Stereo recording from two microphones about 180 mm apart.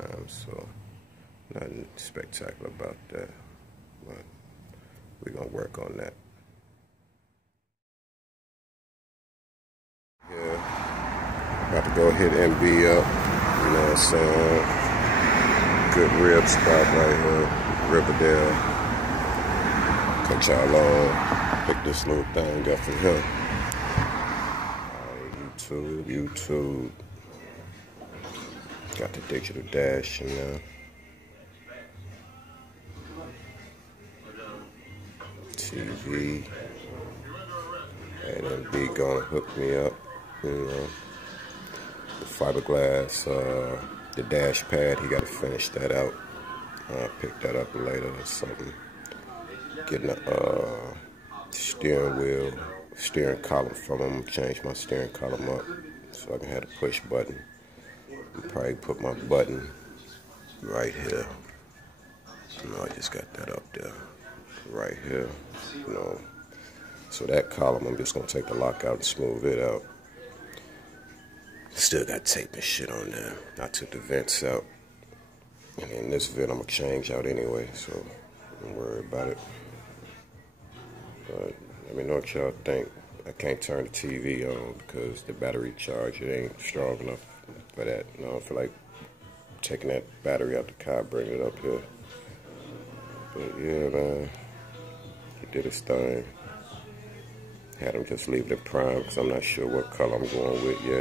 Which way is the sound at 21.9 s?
35° left (ahead or behind).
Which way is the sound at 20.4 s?
20° left (ahead or behind).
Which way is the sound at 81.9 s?
Centre (ahead or behind).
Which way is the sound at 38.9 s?
5° left (ahead or behind).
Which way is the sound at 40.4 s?
15° left (ahead or behind).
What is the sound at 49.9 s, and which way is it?
Speech, 5° left (ahead or behind).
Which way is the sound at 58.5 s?
5° left (ahead or behind).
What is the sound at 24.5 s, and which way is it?
Vehicle, 25° left (ahead or behind).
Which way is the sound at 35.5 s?
5° left (ahead or behind).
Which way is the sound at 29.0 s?
5° left (ahead or behind).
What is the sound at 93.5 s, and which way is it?
Speech, 10° right (ahead or behind).